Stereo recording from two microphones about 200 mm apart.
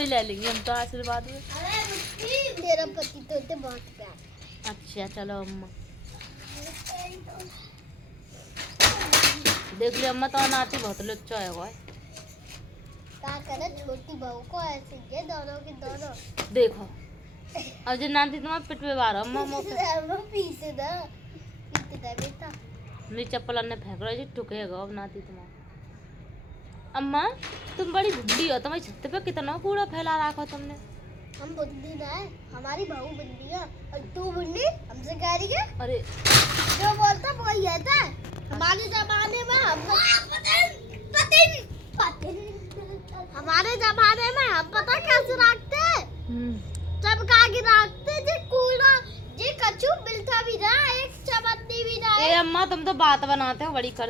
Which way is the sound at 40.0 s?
50° right (ahead or behind).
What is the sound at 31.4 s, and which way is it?
A child's voice, 20° right (ahead or behind).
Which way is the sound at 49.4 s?
15° right (ahead or behind).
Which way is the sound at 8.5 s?
55° right (ahead or behind).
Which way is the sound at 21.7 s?
30° right (ahead or behind).